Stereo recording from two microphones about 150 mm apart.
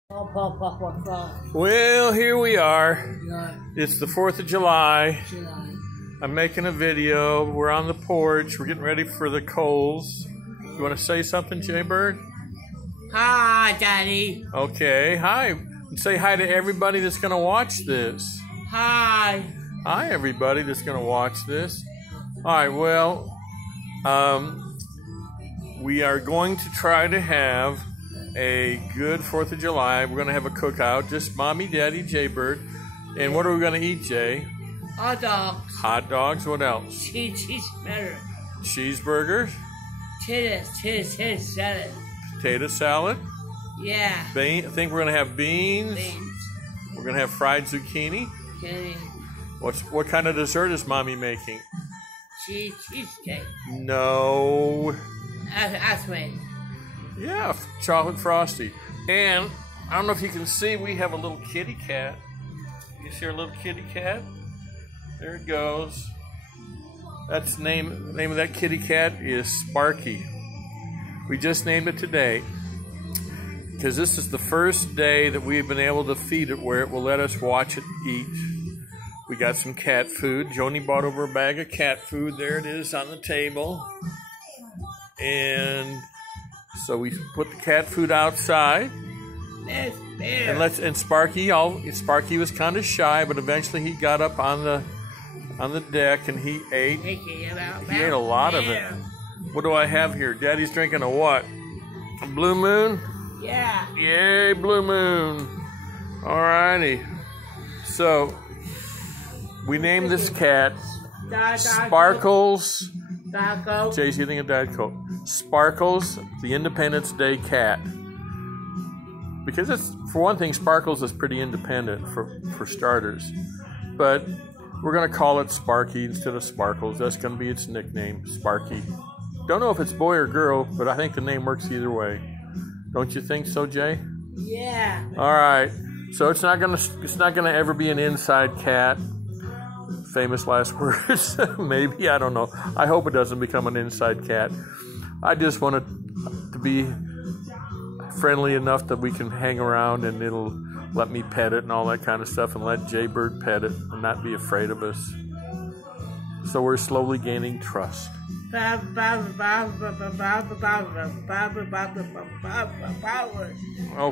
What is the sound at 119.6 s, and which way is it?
Speech, 25° right (ahead or behind).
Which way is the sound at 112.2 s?
25° right (ahead or behind).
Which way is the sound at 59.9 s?
15° right (ahead or behind).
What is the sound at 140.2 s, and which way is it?
Speech, 25° left (ahead or behind).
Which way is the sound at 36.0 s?
35° right (ahead or behind).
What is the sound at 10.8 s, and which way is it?
Speech, 15° right (ahead or behind).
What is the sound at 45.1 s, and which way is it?
Music, 45° right (ahead or behind).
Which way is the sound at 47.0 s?
35° right (ahead or behind).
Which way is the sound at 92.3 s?
40° right (ahead or behind).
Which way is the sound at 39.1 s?
20° right (ahead or behind).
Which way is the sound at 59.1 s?
30° right (ahead or behind).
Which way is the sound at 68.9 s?
25° right (ahead or behind).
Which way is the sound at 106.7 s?
20° right (ahead or behind).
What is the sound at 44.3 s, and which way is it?
Speech, 40° right (ahead or behind).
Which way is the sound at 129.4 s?
30° right (ahead or behind).